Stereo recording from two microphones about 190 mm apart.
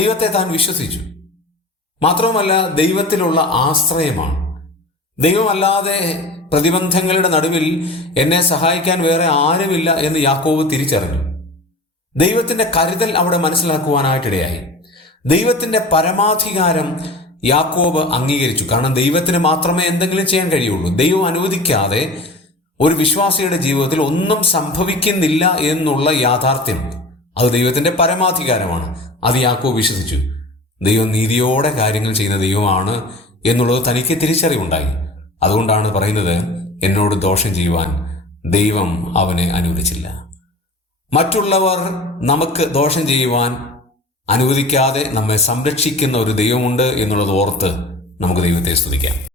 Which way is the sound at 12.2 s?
30° left (ahead or behind).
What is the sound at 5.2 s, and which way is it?
A man's voice, 30° left (ahead or behind).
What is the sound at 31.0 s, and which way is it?
A man's voice, 30° left (ahead or behind).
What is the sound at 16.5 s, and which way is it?
A man's voice, 30° left (ahead or behind).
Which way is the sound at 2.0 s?
30° left (ahead or behind).